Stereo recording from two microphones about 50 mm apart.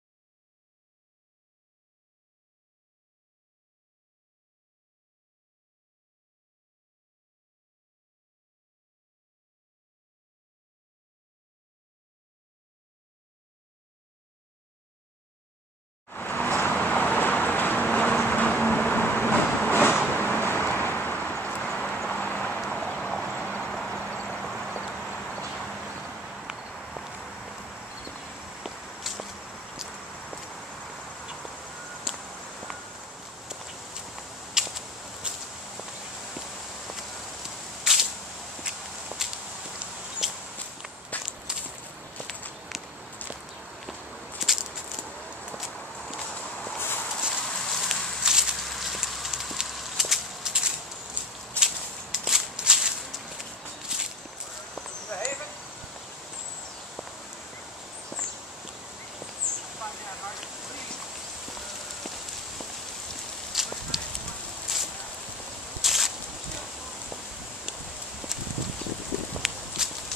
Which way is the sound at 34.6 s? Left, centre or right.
Centre.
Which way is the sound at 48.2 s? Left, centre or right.
Centre.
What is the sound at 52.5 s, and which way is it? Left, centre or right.
Walk, centre.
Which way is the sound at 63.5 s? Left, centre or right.
Centre.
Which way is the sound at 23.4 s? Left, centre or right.
Left.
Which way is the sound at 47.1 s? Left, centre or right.
Centre.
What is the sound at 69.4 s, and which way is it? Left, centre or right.
Walk, centre.